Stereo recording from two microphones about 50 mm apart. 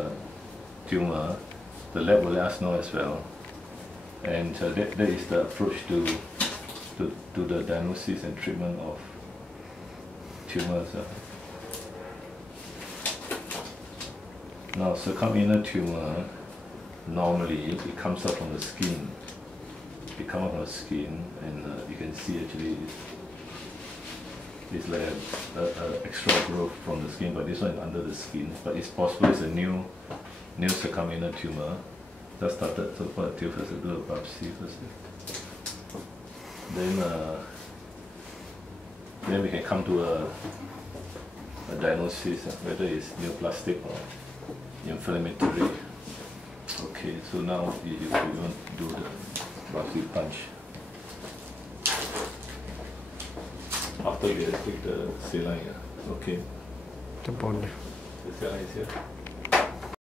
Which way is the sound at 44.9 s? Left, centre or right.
Right.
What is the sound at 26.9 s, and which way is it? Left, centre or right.
Speech, right.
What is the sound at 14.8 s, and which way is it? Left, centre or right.
Speech, centre.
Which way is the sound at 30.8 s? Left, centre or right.
Centre.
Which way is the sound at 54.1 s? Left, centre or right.
Left.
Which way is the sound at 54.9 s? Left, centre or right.
Left.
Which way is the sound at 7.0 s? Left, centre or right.
Centre.